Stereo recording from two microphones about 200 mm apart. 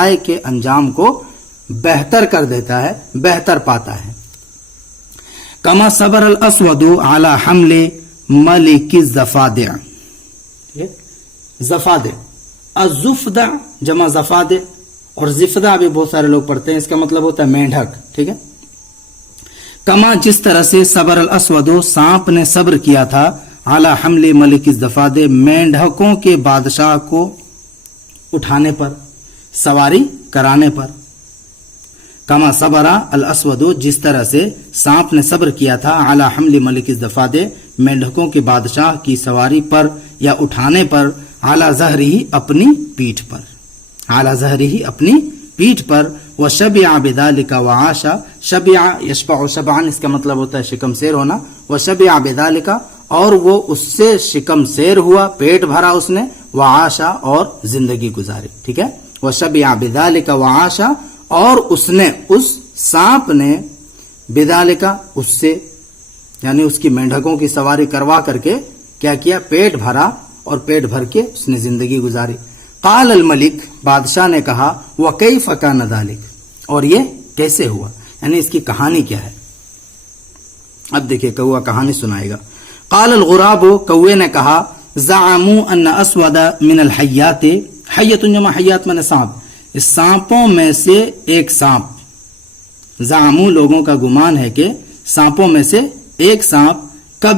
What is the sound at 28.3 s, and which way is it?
Speech, 35° left (ahead or behind).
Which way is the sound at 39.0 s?
35° left (ahead or behind).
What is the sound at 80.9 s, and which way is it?
A man's voice, 10° left (ahead or behind).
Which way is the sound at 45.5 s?
40° left (ahead or behind).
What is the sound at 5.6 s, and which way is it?
A man's voice, 30° left (ahead or behind).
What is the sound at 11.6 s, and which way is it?
A man's voice, 30° left (ahead or behind).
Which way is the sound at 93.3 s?
35° left (ahead or behind).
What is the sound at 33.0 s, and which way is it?
Speech, 35° left (ahead or behind).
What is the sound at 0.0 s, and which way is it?
Speech, 10° left (ahead or behind).